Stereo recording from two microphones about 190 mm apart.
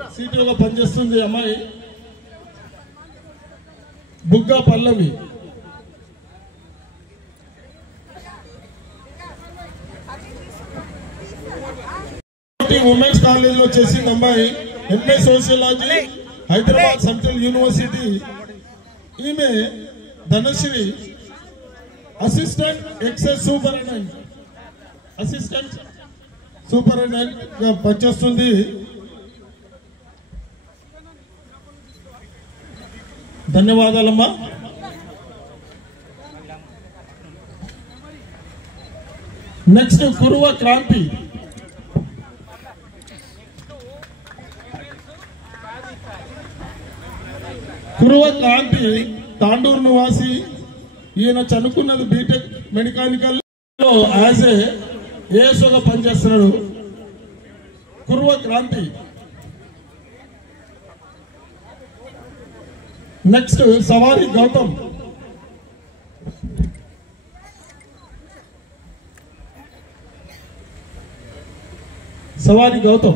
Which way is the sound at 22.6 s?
50° left (ahead or behind).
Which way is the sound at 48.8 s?
50° left (ahead or behind).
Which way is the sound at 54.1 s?
50° left (ahead or behind).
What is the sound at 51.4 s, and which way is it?
A man's voice, 50° left (ahead or behind).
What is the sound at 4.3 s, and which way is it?
A man's voice, 55° left (ahead or behind).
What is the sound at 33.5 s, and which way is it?
A man's voice, 50° left (ahead or behind).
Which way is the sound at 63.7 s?
50° left (ahead or behind).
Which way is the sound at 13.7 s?
50° left (ahead or behind).